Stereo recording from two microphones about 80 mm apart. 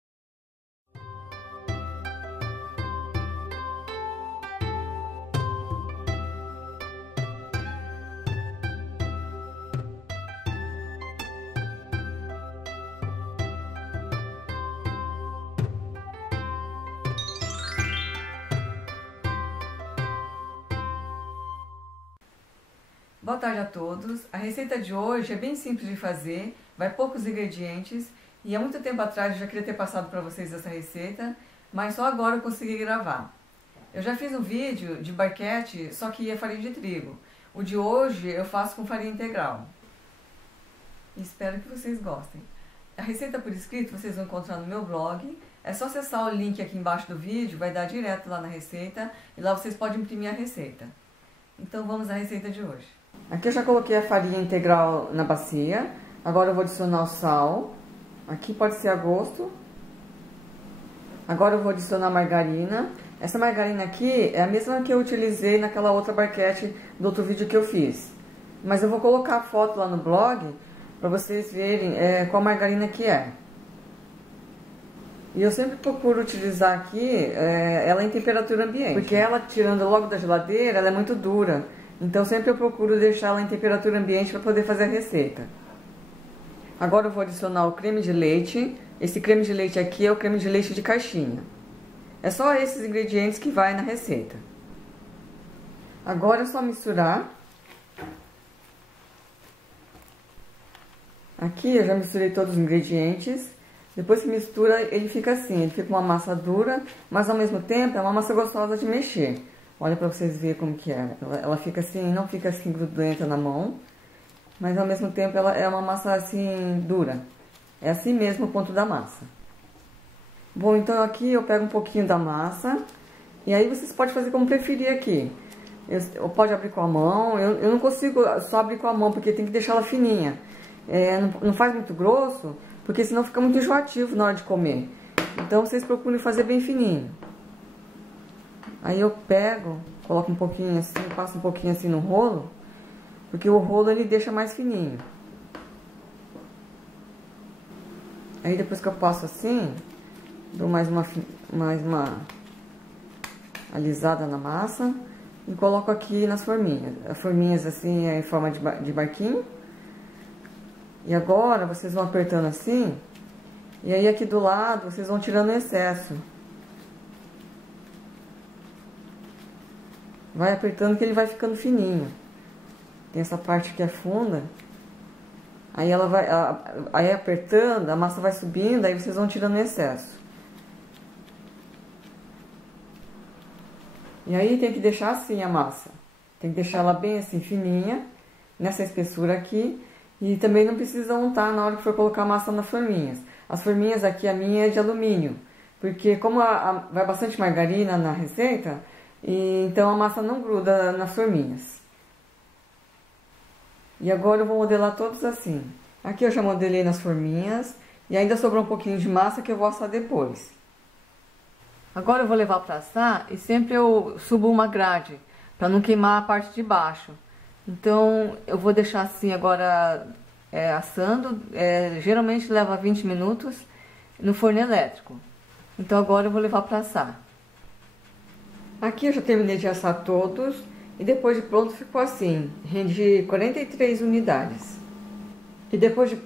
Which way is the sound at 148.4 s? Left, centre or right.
Right.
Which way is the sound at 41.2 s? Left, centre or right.
Centre.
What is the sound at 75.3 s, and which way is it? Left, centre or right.
Speech, right.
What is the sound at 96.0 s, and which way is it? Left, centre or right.
Speech, right.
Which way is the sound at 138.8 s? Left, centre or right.
Right.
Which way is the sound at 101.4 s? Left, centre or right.
Right.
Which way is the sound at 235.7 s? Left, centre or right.
Centre.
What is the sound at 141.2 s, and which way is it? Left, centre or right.
Speech, right.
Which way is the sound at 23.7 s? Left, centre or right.
Centre.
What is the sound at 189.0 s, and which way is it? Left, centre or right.
A woman's voice, right.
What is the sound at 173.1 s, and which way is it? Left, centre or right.
Speech, right.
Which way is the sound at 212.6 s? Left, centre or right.
Centre.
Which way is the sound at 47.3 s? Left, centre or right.
Centre.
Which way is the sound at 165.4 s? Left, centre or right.
Right.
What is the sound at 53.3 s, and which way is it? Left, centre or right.
Speech, right.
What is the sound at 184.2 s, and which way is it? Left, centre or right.
A woman's voice, right.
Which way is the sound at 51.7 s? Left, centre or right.
Centre.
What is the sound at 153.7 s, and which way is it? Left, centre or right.
A woman's voice, right.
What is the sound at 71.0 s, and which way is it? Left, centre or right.
Speech, right.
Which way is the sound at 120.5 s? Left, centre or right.
Right.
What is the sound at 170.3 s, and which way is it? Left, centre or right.
Speech, right.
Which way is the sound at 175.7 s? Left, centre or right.
Right.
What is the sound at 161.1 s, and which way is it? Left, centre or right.
A woman's voice, right.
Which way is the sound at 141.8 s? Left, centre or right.
Right.